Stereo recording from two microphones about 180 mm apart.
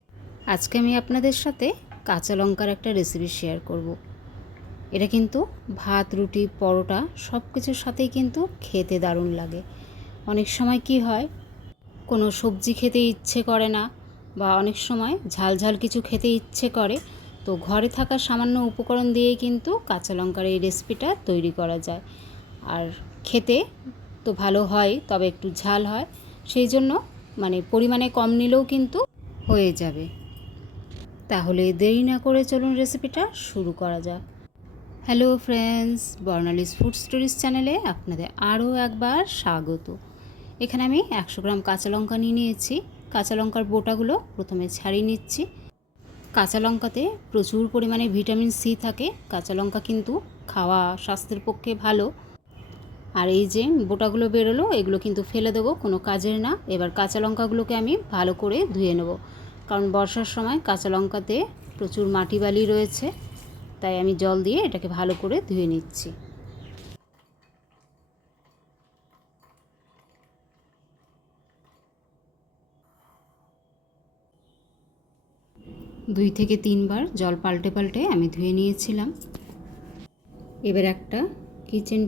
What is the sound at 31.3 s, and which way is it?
A woman's voice, 45° left (ahead or behind).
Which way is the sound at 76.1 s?
45° left (ahead or behind).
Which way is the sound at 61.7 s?
25° left (ahead or behind).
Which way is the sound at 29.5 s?
45° left (ahead or behind).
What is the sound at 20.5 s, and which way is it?
A woman's voice, 40° left (ahead or behind).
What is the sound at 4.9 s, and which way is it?
A woman's voice, 45° left (ahead or behind).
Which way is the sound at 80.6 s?
35° left (ahead or behind).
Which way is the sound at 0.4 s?
45° left (ahead or behind).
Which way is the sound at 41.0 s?
45° left (ahead or behind).